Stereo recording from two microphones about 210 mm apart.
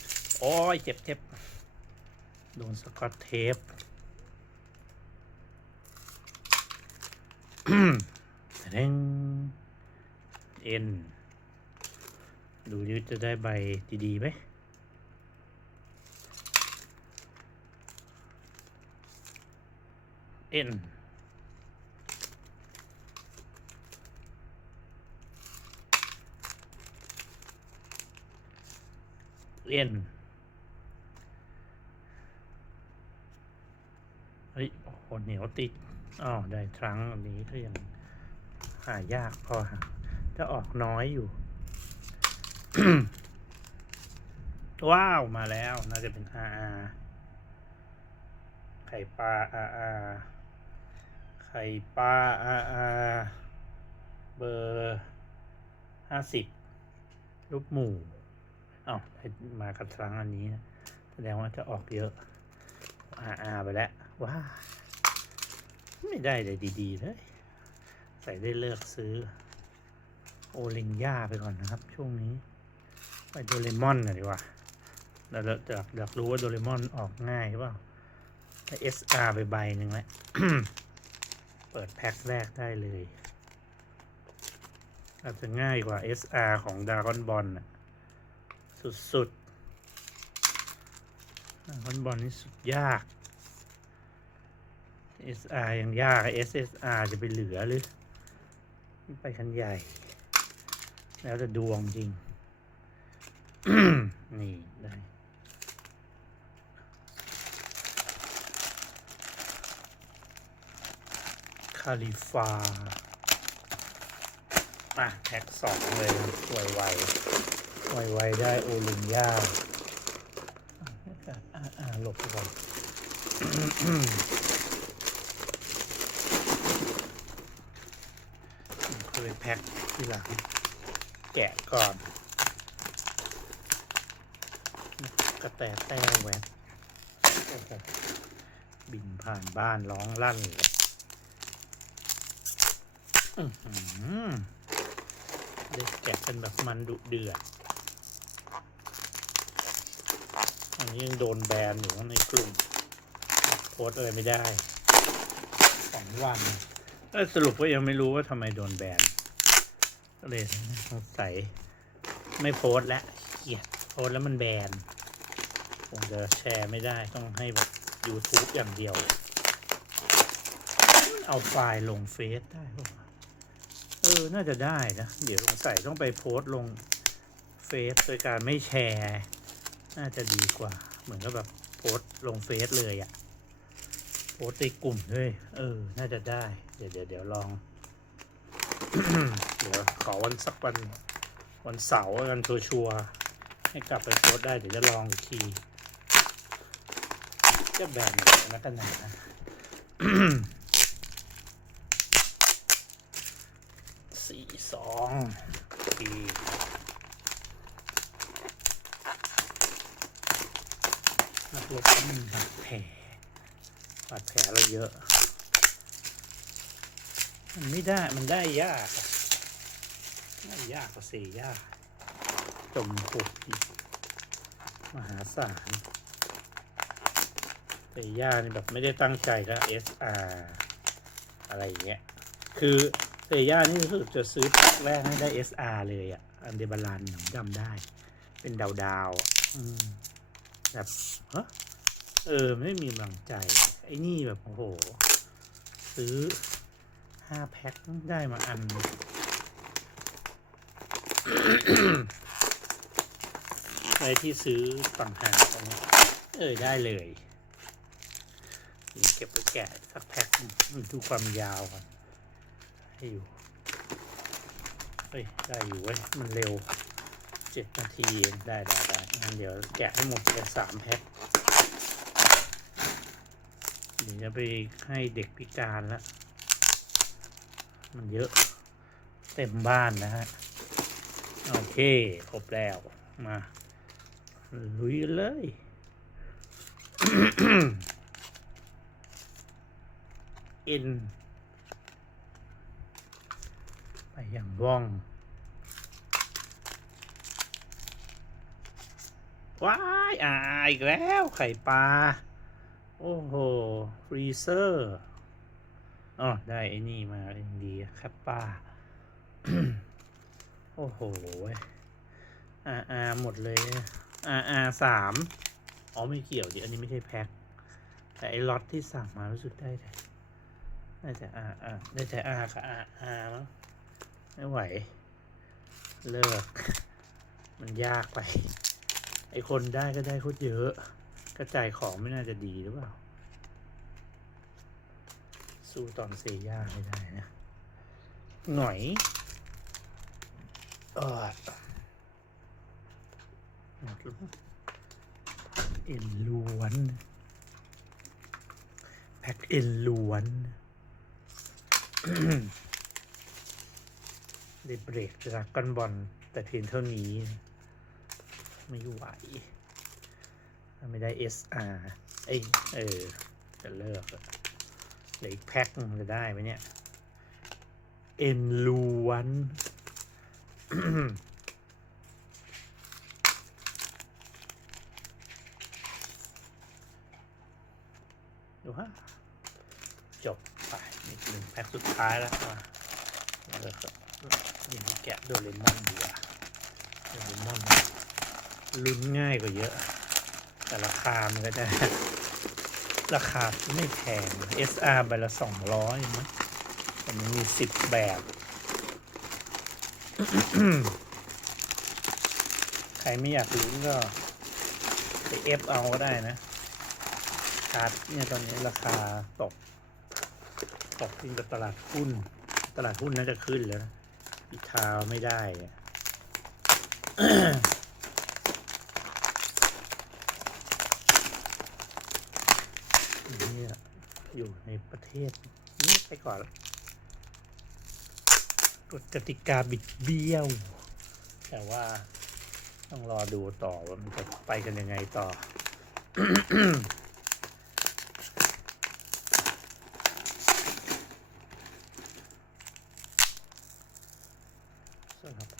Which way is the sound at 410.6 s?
20° left (ahead or behind).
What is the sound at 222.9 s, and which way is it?
Crumpling, 5° left (ahead or behind).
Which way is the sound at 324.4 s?
15° left (ahead or behind).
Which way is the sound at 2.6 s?
5° left (ahead or behind).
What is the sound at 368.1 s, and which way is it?
Speech, 15° left (ahead or behind).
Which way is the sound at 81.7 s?
15° left (ahead or behind).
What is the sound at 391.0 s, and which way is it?
Speech, 10° left (ahead or behind).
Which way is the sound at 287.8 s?
Centre (ahead or behind).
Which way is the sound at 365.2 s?
10° left (ahead or behind).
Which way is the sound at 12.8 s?
5° left (ahead or behind).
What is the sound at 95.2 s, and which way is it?
Speech, centre (ahead or behind).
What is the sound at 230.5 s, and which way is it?
Crumpling, 5° left (ahead or behind).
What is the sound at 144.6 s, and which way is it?
Splinter, centre (ahead or behind).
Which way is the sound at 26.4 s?
10° right (ahead or behind).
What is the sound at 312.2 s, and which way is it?
Speech, 15° left (ahead or behind).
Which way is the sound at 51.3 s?
15° left (ahead or behind).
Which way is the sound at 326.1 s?
10° left (ahead or behind).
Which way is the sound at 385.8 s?
Centre (ahead or behind).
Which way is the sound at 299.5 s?
15° left (ahead or behind).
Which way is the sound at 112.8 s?
30° left (ahead or behind).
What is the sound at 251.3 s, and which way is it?
Speech, 20° left (ahead or behind).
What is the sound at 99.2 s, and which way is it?
Speech, 15° left (ahead or behind).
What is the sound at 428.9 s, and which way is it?
Speech, centre (ahead or behind).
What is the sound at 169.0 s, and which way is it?
Crumpling, 10° left (ahead or behind).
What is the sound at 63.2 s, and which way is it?
Speech, 10° left (ahead or behind).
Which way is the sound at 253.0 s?
10° left (ahead or behind).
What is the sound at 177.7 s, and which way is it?
Speech, 10° left (ahead or behind).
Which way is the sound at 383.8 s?
30° left (ahead or behind).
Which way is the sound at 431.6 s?
50° right (ahead or behind).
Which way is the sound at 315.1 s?
5° right (ahead or behind).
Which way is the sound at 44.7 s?
10° left (ahead or behind).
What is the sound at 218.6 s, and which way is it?
Speech, 45° right (ahead or behind).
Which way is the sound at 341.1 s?
15° left (ahead or behind).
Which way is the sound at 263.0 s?
15° left (ahead or behind).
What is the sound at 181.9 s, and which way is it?
Speech, 15° left (ahead or behind).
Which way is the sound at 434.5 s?
5° left (ahead or behind).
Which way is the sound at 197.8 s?
15° left (ahead or behind).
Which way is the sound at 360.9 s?
15° left (ahead or behind).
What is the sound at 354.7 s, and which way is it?
Speech, 10° left (ahead or behind).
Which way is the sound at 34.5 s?
Centre (ahead or behind).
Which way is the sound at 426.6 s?
Centre (ahead or behind).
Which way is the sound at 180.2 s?
10° right (ahead or behind).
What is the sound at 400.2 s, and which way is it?
Speech, 5° left (ahead or behind).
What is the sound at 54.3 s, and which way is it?
Speech, 15° left (ahead or behind).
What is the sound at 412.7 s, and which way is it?
Speech, 15° left (ahead or behind).